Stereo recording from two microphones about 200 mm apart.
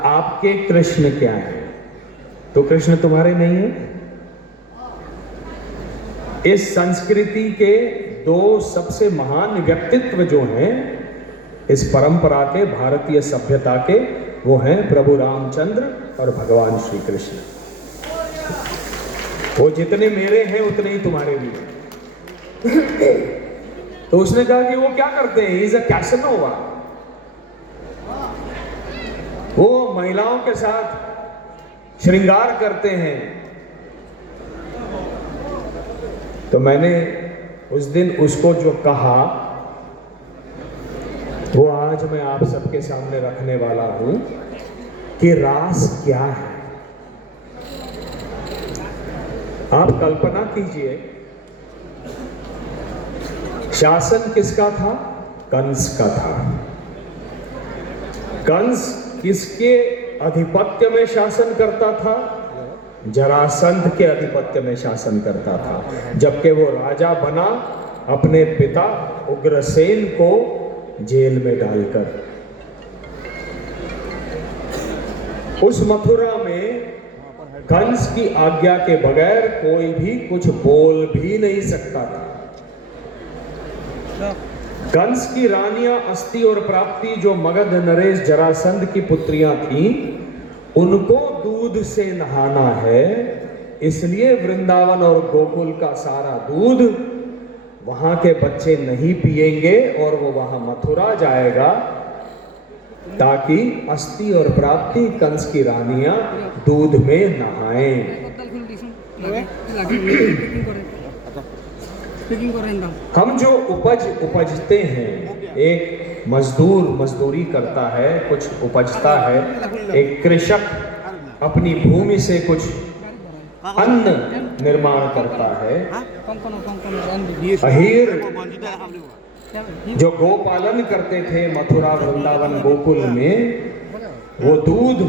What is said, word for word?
आपके कृष्ण क्या है? तो कृष्ण तुम्हारे नहीं है। इस संस्कृति के दो सबसे महान व्यक्तित्व जो हैं इस परंपरा के, भारतीय सभ्यता के, वो हैं प्रभु रामचंद्र और भगवान श्री कृष्ण। वो जितने मेरे हैं उतने ही तुम्हारे भी हैं। तो उसने कहा कि वो क्या करते हैं? Is a Casanova. वो महिलाओं के साथ श्रृंगार करते हैं। तो मैंने उस दिन उसको जो कहा वो आज मैं आप सबके सामने रखने वाला हूं कि रास क्या है। आप कल्पना कीजिए, शासन किसका था? कंस का था। कंस किसके आधिपत्य में शासन करता था? जरासंध के आधिपत्य में शासन करता था। जबकि वो राजा बना अपने पिता उग्रसेन को जेल में डालकर। उस मथुरा में कंस की आज्ञा के बगैर कोई भी कुछ बोल भी नहीं सकता था। कंस की रानियां अस्ति और प्राप्ति, जो मगध नरेश जरासंध की पुत्रियां थीं, उनको दूध से नहाना है। इसलिए वृंदावन और गोकुल का सारा दूध वहां के बच्चे नहीं पिएंगे और वो वहां मथुरा जाएगा ताकि अस्ति और प्राप्ति, कंस की रानियां, दूध में नहाएं। हम जो उपज उपजते हैं, एक मजदूर मजदूरी करता है, कुछ उपजता है, एक कृषक अपनी भूमि से कुछ अन्न निर्माण करता है। अहीर जो गोपालन करते थे मथुरा, वृंदावन, गोकुल में, वो दूध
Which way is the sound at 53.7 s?
55° left (ahead or behind).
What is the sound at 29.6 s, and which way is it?
A man's voice, 55° left (ahead or behind).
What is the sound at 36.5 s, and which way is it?
A man's voice, 50° left (ahead or behind).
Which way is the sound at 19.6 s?
55° left (ahead or behind).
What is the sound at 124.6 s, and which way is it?
A man's voice, 50° left (ahead or behind).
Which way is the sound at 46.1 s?
70° left (ahead or behind).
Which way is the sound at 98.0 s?
50° left (ahead or behind).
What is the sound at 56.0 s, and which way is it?
A man's voice, 60° left (ahead or behind).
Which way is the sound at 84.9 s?
50° left (ahead or behind).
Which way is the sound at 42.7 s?
65° left (ahead or behind).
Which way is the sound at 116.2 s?
50° left (ahead or behind).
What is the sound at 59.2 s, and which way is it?
A man's voice, 60° left (ahead or behind).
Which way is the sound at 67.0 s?
50° left (ahead or behind).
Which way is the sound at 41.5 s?
55° left (ahead or behind).